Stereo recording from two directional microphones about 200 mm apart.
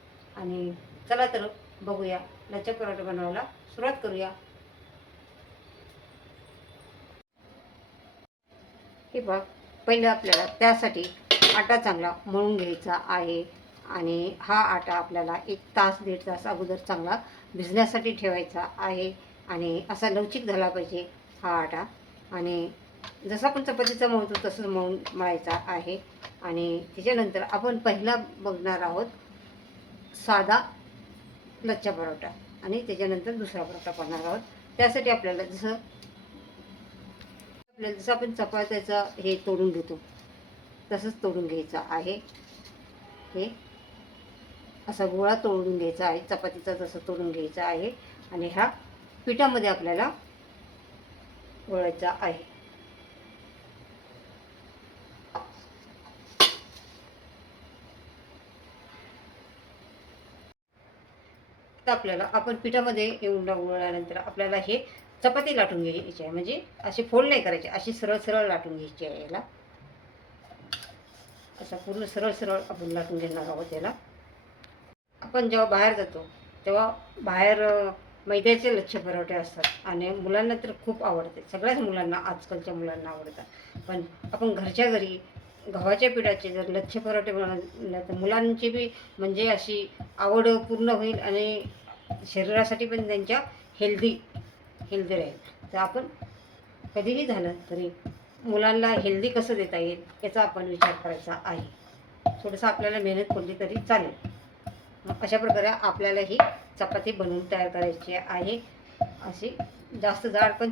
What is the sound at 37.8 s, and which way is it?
Speech, 15° left (ahead or behind).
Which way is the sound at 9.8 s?
15° left (ahead or behind).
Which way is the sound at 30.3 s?
15° left (ahead or behind).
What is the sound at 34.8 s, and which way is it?
Speech, 15° left (ahead or behind).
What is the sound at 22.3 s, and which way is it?
Speech, 10° left (ahead or behind).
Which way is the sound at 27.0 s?
10° left (ahead or behind).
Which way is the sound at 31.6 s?
15° left (ahead or behind).